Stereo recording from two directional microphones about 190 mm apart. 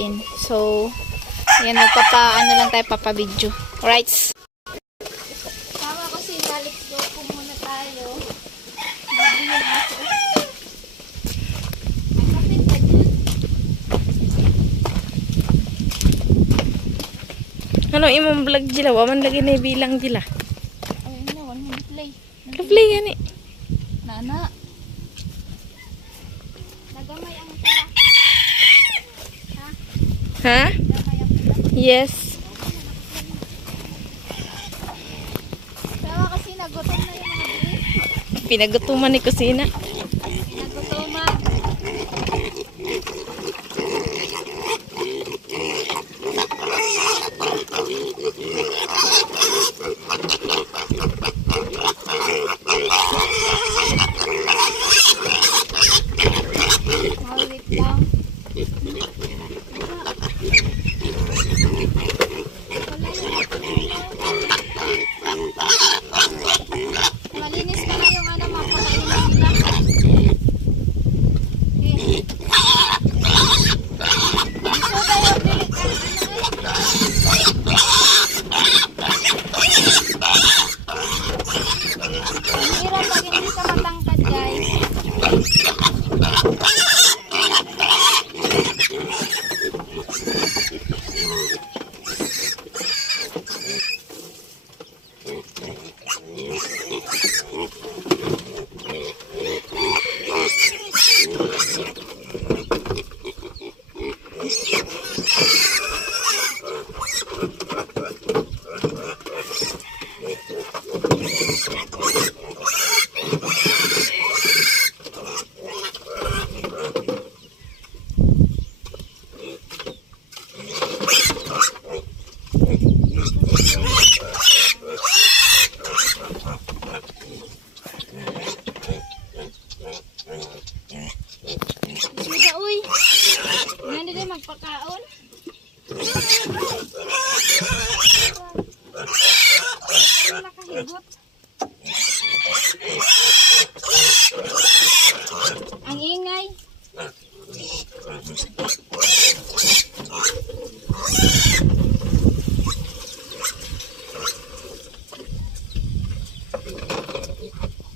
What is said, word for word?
So, yan, magpapa, ano lang tayo, papabidyo. Alright. Tama ko si Alex, go po muna tayo. Bibigyan ako. Nakapit ka dyan. Ano, imong vlog dila? Waman lagi na bilang dila. Ay, na, waman mag-play. Mag-play yan eh. Nana. Nagamay ang pala. Ha? Yes. Sama kasi nagutom na yung mga bilis. Pinagutuman ni kusina. Pinagutuman. Mawit lang. Malinis ka na yung ano, mapakain na nila. Okay. So tayo, bilik ka. Ang hirap pag hindi ka matangkad, guys. Sudah, uy. Nandito din magpakaon. Nakahigot. Ang ingay.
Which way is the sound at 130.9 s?
40° right (ahead or behind).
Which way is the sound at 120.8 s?
10° right (ahead or behind).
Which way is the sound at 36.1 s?
15° right (ahead or behind).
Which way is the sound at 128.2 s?
30° right (ahead or behind).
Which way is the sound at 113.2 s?
10° right (ahead or behind).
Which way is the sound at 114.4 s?
40° right (ahead or behind).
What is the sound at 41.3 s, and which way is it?
Mechanisms, 15° right (ahead or behind).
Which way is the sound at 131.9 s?
30° right (ahead or behind).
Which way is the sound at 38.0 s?
Centre (ahead or behind).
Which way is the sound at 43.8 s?
10° right (ahead or behind).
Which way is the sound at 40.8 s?
25° right (ahead or behind).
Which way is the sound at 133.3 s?
Centre (ahead or behind).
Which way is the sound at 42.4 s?
15° right (ahead or behind).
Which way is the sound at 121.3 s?
5° right (ahead or behind).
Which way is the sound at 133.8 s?
10° right (ahead or behind).